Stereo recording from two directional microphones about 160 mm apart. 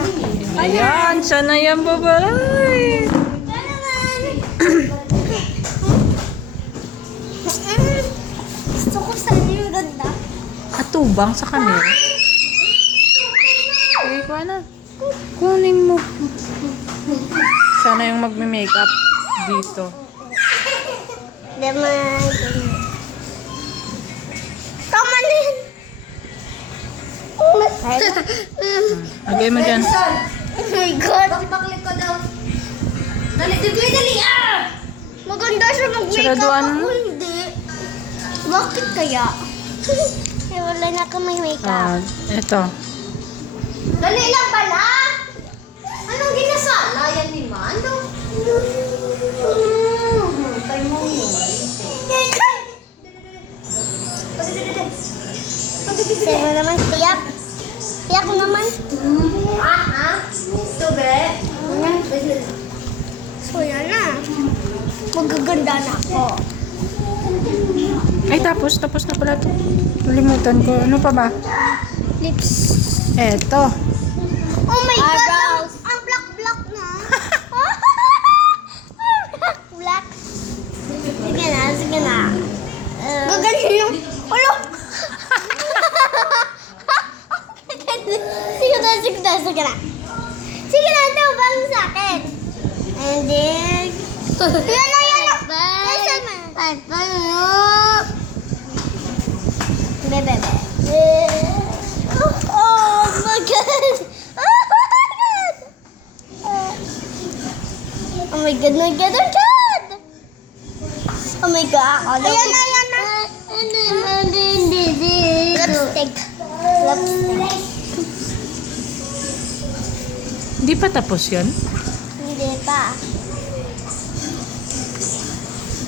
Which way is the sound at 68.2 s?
Centre (ahead or behind).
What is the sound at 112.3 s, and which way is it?
A child's voice, 15° right (ahead or behind).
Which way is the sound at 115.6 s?
20° right (ahead or behind).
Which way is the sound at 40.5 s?
20° right (ahead or behind).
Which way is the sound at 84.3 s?
10° right (ahead or behind).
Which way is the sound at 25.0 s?
10° right (ahead or behind).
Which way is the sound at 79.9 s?
15° right (ahead or behind).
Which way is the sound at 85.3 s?
Centre (ahead or behind).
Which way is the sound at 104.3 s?
15° right (ahead or behind).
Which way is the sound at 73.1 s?
Centre (ahead or behind).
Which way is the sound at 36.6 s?
5° right (ahead or behind).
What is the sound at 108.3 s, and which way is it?
A child's voice, 20° right (ahead or behind).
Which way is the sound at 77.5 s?
20° right (ahead or behind).